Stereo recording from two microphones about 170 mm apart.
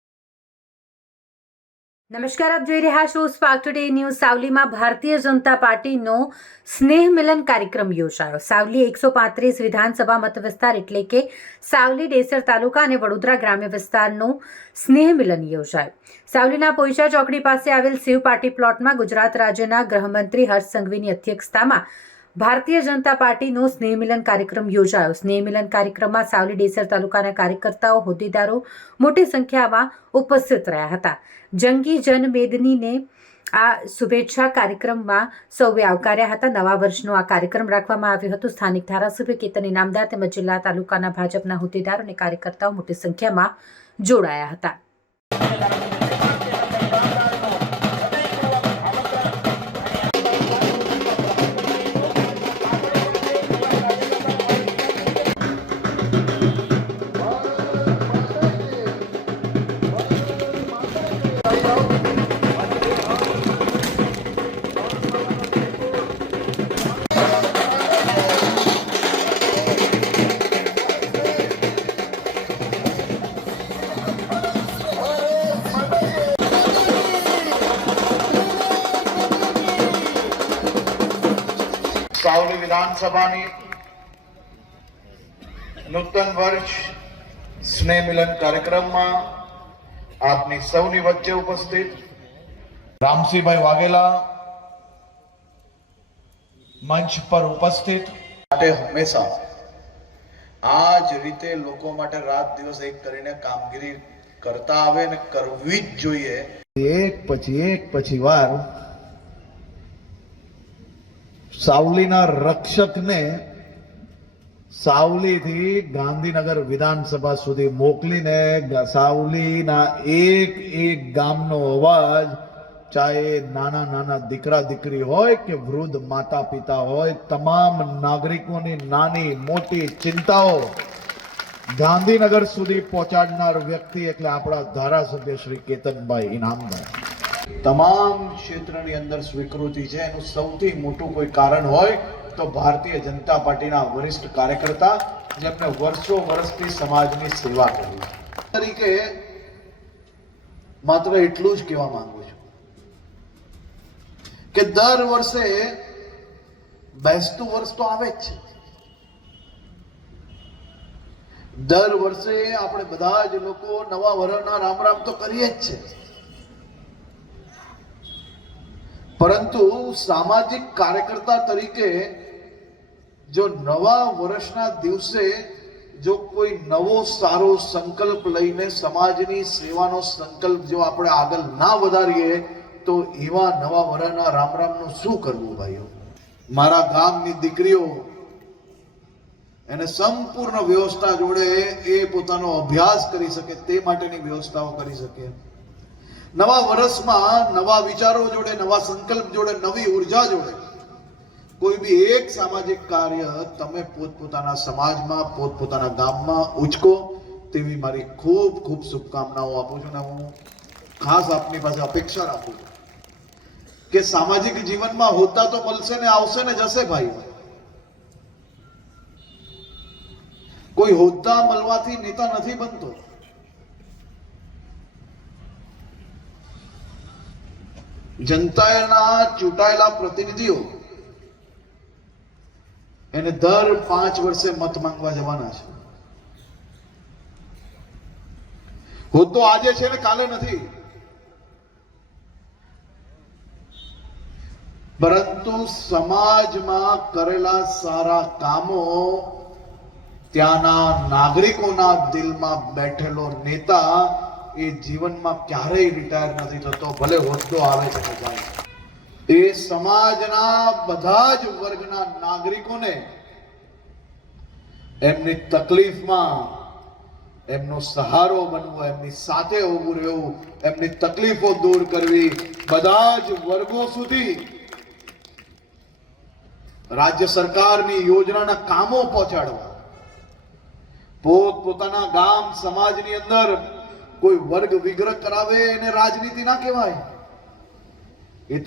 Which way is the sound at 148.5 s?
30° left (ahead or behind).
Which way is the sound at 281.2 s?
25° left (ahead or behind).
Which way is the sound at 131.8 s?
30° left (ahead or behind).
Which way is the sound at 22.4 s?
10° left (ahead or behind).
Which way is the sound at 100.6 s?
70° right (ahead or behind).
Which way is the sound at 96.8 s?
40° left (ahead or behind).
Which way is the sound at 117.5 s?
20° left (ahead or behind).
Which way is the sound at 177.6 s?
25° left (ahead or behind).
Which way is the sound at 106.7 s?
20° left (ahead or behind).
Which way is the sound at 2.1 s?
10° left (ahead or behind).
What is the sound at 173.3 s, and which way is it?
A man's voice, 30° left (ahead or behind).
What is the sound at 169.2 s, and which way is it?
A man's voice, 25° left (ahead or behind).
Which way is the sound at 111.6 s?
25° left (ahead or behind).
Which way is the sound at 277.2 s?
25° left (ahead or behind).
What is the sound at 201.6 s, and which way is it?
A man's voice, 25° left (ahead or behind).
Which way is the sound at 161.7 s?
30° left (ahead or behind).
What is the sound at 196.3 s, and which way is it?
A man's voice, 25° left (ahead or behind).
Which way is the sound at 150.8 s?
30° left (ahead or behind).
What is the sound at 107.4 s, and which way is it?
A man's voice, 20° left (ahead or behind).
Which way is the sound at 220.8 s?
25° left (ahead or behind).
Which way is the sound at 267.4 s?
25° left (ahead or behind).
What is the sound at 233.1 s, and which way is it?
A man's voice, 25° left (ahead or behind).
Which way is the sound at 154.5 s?
30° left (ahead or behind).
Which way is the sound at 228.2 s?
25° left (ahead or behind).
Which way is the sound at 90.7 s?
15° right (ahead or behind).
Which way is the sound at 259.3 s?
30° left (ahead or behind).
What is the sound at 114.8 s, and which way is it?
A man's voice, 25° left (ahead or behind).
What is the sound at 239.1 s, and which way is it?
A man's voice, 25° left (ahead or behind).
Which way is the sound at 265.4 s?
25° left (ahead or behind).